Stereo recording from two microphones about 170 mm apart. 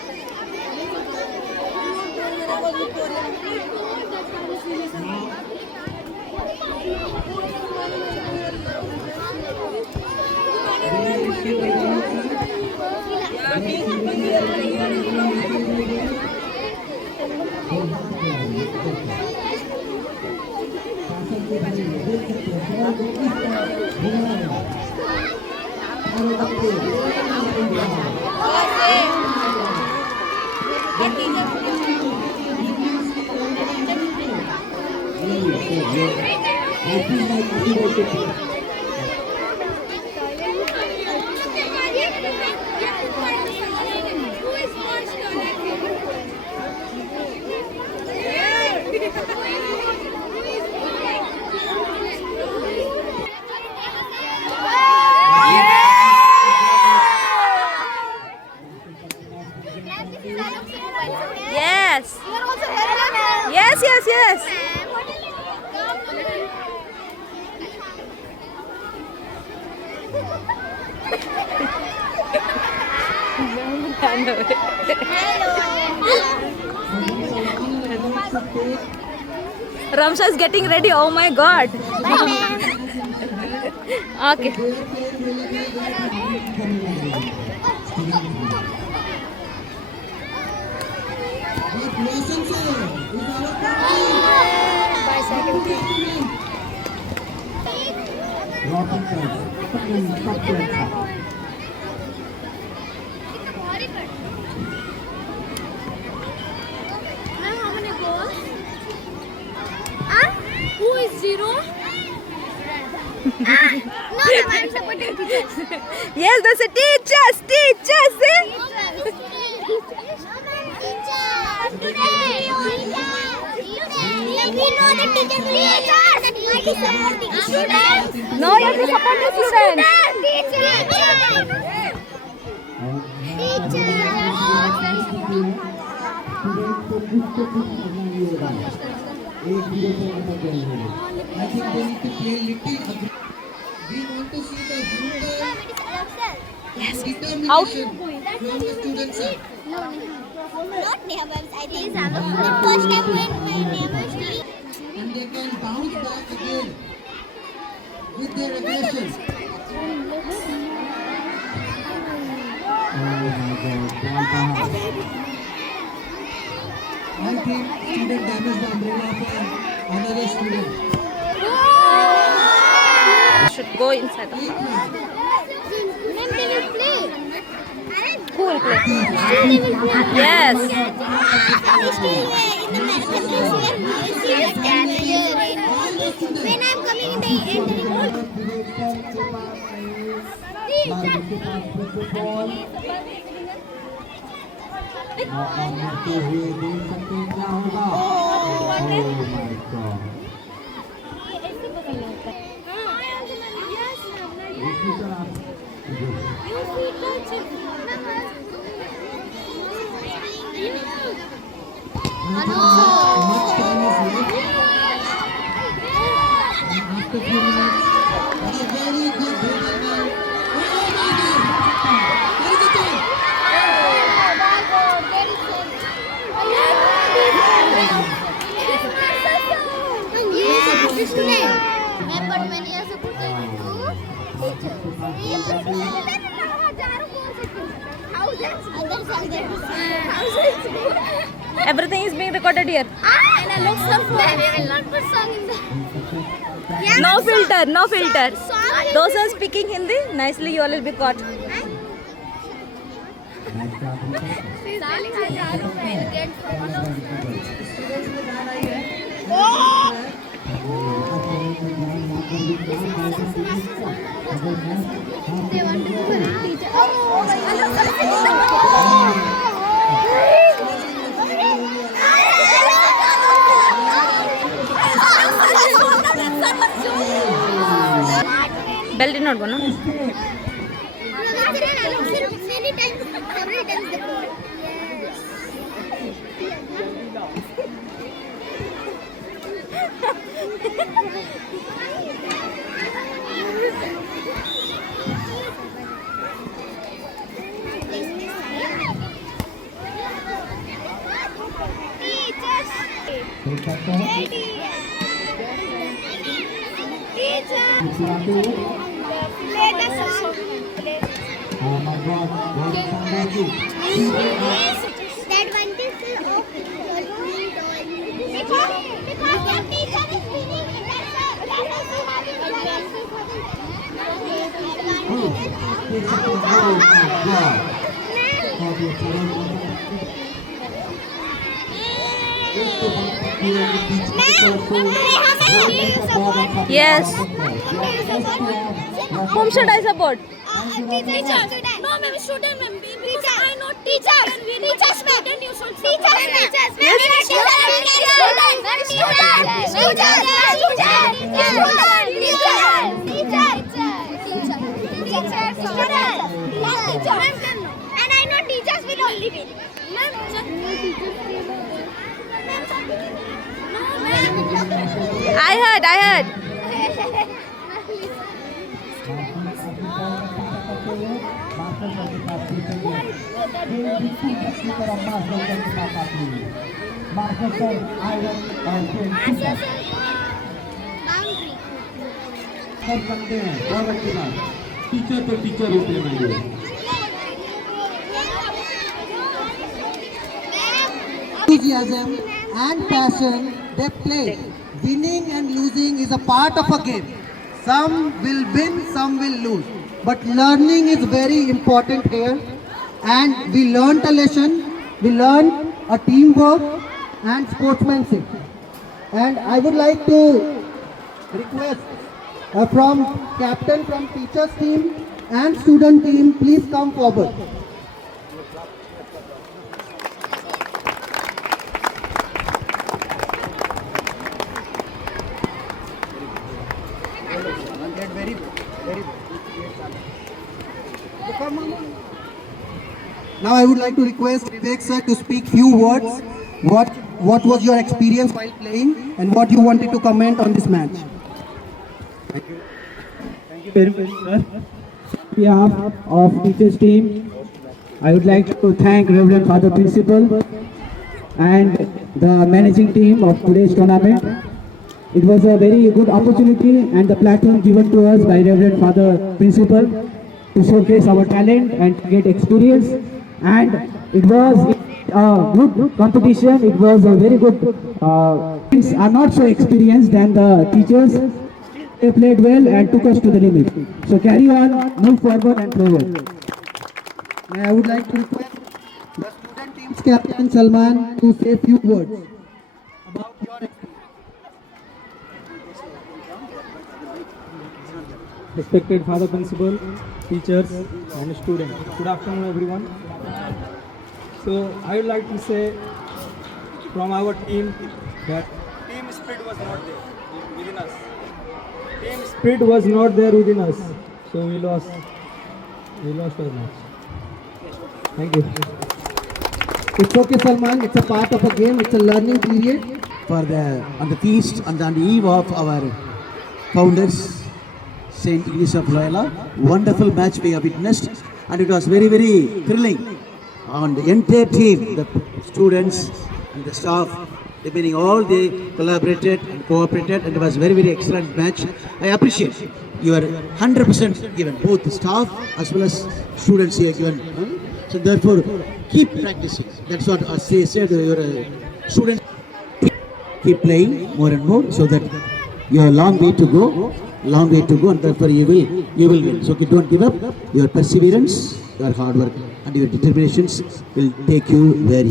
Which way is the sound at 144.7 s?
50° left (ahead or behind).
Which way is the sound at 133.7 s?
45° right (ahead or behind).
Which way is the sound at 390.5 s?
45° left (ahead or behind).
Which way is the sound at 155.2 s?
30° right (ahead or behind).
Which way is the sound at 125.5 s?
65° left (ahead or behind).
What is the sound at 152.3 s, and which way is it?
A child's voice, 35° right (ahead or behind).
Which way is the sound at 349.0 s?
5° left (ahead or behind).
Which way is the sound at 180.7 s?
80° left.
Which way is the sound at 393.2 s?
30° right (ahead or behind).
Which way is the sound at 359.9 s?
20° left (ahead or behind).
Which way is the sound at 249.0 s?
15° left (ahead or behind).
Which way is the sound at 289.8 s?
55° left (ahead or behind).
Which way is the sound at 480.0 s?
60° left (ahead or behind).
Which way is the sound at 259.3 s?
50° left (ahead or behind).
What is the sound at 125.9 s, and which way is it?
Children playing, 65° left (ahead or behind).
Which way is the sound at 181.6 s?
40° right (ahead or behind).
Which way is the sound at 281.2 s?
55° right (ahead or behind).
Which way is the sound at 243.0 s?
70° left (ahead or behind).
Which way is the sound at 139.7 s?
35° right (ahead or behind).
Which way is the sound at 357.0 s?
40° left (ahead or behind).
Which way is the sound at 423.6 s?
5° left (ahead or behind).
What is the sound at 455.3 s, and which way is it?
A man's voice, 40° left (ahead or behind).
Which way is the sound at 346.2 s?
60° left (ahead or behind).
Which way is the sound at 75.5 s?
25° left (ahead or behind).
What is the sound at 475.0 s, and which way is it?
Speech, 30° left (ahead or behind).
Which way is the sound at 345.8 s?
35° left (ahead or behind).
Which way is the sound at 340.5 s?
45° left (ahead or behind).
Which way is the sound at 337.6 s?
40° left (ahead or behind).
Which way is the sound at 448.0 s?
65° left (ahead or behind).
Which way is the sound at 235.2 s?
25° right (ahead or behind).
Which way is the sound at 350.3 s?
Centre (ahead or behind).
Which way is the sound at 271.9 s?
50° right (ahead or behind).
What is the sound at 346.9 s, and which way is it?
Children playing, 45° left (ahead or behind).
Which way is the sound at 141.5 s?
40° right (ahead or behind).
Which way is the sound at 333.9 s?
35° left (ahead or behind).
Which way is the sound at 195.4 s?
40° right (ahead or behind).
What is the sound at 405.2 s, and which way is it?
A man's voice, 10° left (ahead or behind).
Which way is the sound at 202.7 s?
35° left (ahead or behind).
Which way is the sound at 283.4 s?
60° right (ahead or behind).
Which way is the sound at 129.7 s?
60° left (ahead or behind).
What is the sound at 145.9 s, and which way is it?
A child's voice, 5° right (ahead or behind).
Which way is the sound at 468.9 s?
60° left (ahead or behind).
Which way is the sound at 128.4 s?
10° right (ahead or behind).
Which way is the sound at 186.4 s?
45° right (ahead or behind).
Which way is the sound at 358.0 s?
75° left (ahead or behind).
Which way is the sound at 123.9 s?
30° right (ahead or behind).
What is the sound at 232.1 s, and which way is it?
A child's voice, 25° right (ahead or behind).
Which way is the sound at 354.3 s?
20° left (ahead or behind).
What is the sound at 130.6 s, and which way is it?
A child's voice, 40° right (ahead or behind).